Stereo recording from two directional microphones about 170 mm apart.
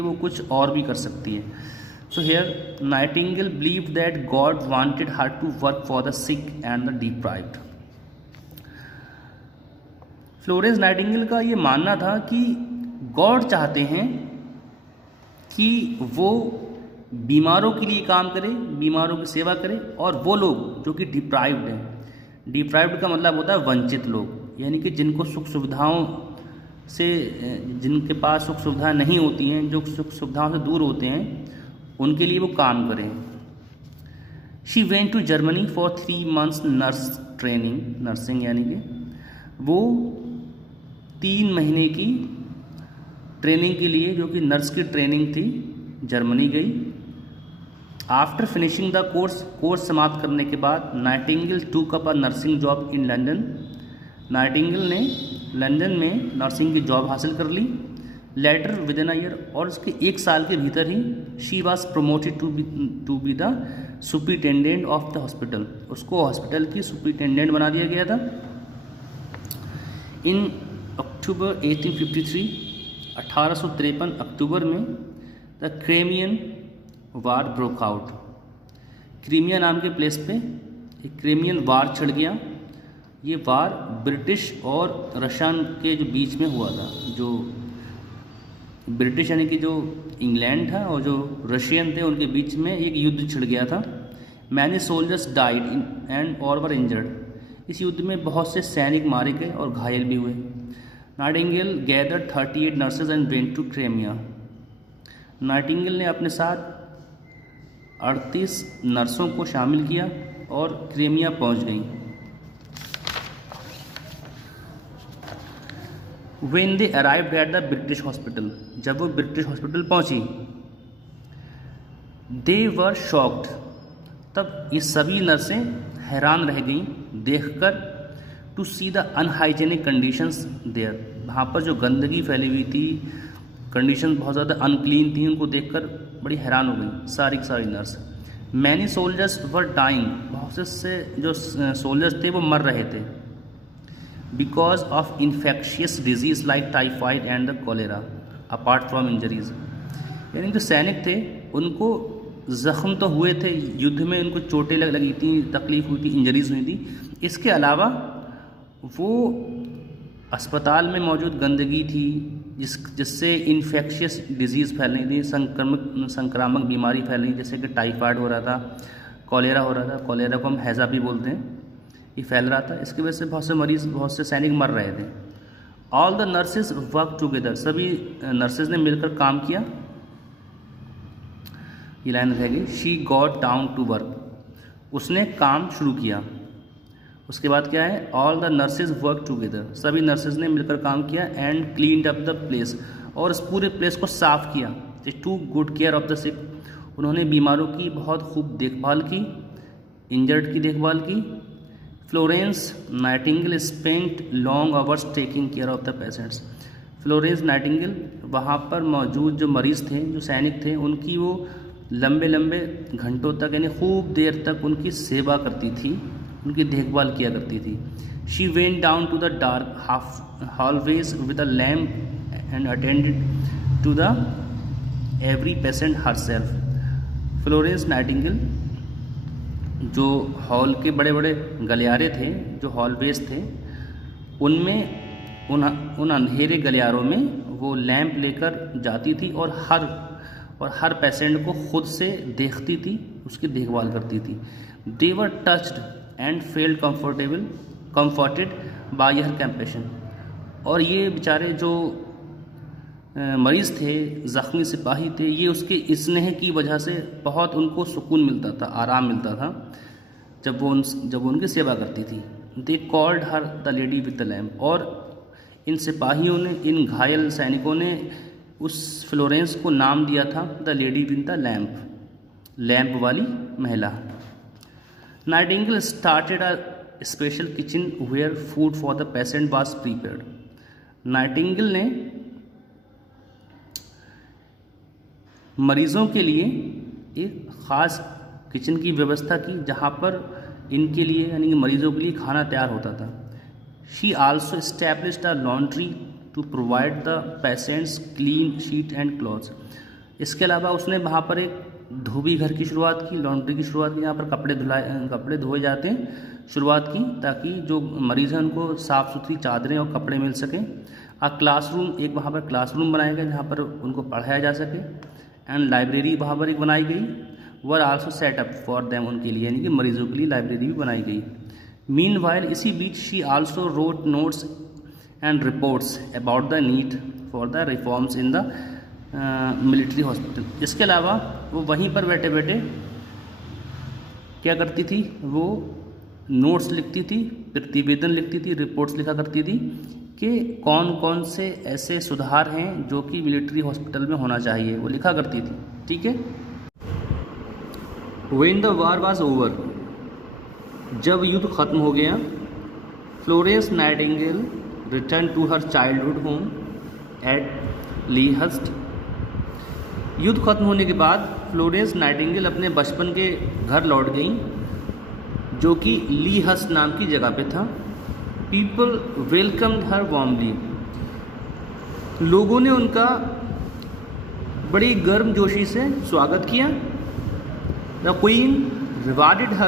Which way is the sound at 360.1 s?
20° right (ahead or behind).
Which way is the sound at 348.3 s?
20° right (ahead or behind).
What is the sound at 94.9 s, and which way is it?
A man's voice, 25° right (ahead or behind).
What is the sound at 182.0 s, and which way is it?
A man's voice, 20° right (ahead or behind).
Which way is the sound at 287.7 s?
20° right (ahead or behind).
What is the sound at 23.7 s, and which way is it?
A man's voice, 20° right (ahead or behind).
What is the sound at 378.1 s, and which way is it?
A man's voice, 20° right (ahead or behind).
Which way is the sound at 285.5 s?
20° right (ahead or behind).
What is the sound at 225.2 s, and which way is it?
A man's voice, 20° right (ahead or behind).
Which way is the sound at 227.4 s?
20° right (ahead or behind).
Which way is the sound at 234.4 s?
15° right (ahead or behind).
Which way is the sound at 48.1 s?
20° right (ahead or behind).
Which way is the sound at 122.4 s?
20° right (ahead or behind).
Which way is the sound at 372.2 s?
20° right (ahead or behind).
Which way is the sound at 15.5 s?
20° right (ahead or behind).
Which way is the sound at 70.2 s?
15° right (ahead or behind).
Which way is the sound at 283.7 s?
20° right (ahead or behind).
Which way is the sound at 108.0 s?
20° right (ahead or behind).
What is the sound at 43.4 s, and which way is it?
A man's voice, 20° right (ahead or behind).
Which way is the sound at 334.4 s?
20° right (ahead or behind).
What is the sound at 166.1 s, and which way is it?
A man's voice, 20° right (ahead or behind).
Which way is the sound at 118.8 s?
20° right (ahead or behind).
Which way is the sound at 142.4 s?
20° right (ahead or behind).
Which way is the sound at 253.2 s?
20° right (ahead or behind).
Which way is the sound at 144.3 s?
15° right (ahead or behind).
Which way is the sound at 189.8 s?
20° right (ahead or behind).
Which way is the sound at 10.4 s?
20° right (ahead or behind).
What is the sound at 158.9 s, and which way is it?
A man's voice, 20° right (ahead or behind).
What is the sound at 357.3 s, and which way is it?
A man's voice, 20° right (ahead or behind).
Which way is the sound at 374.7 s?
20° right (ahead or behind).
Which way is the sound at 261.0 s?
20° right (ahead or behind).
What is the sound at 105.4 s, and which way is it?
A man's voice, 20° right (ahead or behind).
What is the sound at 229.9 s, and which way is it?
A man's voice, 20° right (ahead or behind).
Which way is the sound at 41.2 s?
20° right (ahead or behind).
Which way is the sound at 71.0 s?
20° right (ahead or behind).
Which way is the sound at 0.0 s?
20° right (ahead or behind).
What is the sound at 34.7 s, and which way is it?
A man's voice, 20° right (ahead or behind).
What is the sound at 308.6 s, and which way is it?
A man's voice, 20° right (ahead or behind).